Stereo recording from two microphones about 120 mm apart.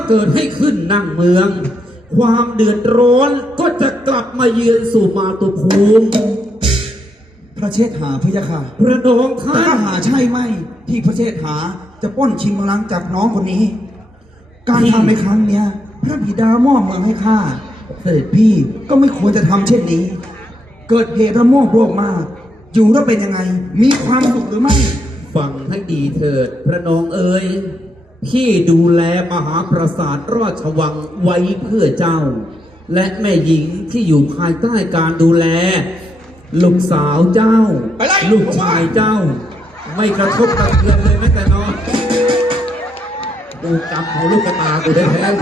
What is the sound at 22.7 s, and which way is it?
A man's voice, 45° right (ahead or behind).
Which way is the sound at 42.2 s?
45° right (ahead or behind).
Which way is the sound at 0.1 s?
45° right (ahead or behind).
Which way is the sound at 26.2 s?
50° right (ahead or behind).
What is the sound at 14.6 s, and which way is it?
A man's voice, 45° right (ahead or behind).